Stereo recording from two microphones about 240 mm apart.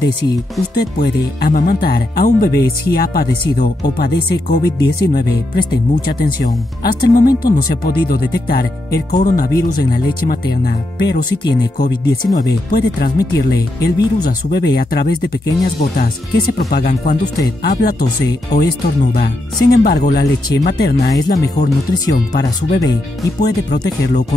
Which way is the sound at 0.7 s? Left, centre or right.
Left.